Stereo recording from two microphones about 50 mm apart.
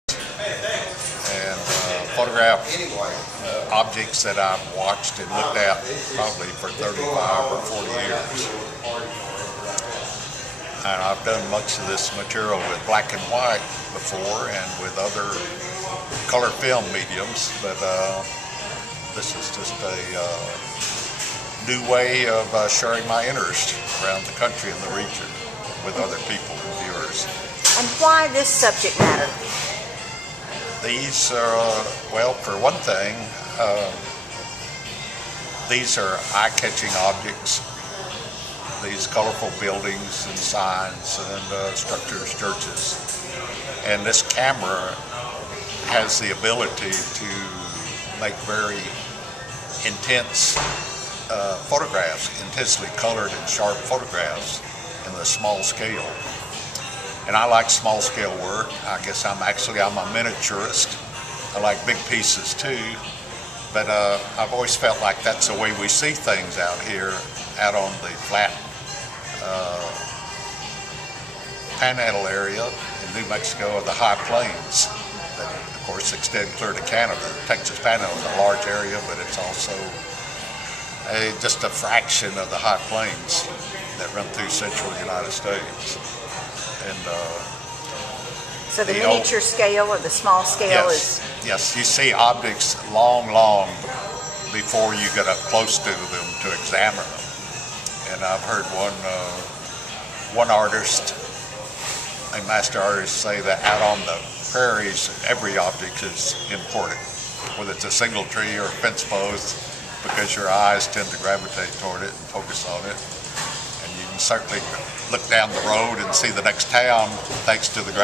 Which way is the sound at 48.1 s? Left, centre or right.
Centre.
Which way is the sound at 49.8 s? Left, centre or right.
Centre.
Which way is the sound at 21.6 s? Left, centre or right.
Centre.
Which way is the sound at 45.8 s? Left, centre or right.
Centre.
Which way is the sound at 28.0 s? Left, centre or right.
Right.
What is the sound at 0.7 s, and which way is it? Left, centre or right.
Music, centre.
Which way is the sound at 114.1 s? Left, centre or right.
Centre.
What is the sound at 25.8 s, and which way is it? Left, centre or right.
Speech, centre.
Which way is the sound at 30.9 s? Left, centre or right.
Centre.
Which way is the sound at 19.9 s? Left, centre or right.
Centre.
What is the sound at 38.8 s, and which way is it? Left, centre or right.
Speech, centre.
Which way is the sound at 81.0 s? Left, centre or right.
Centre.